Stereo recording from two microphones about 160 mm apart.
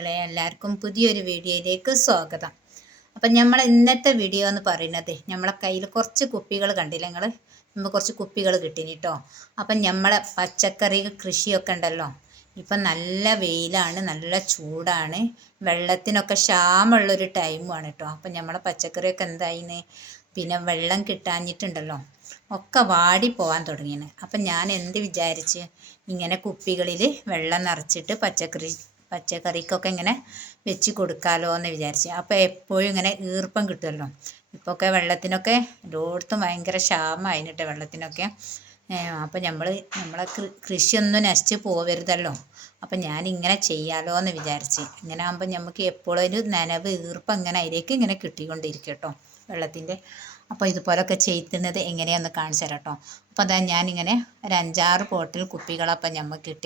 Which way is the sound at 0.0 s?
25° right (ahead or behind).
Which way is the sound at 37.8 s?
15° right (ahead or behind).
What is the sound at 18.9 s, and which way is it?
Speech, 20° right (ahead or behind).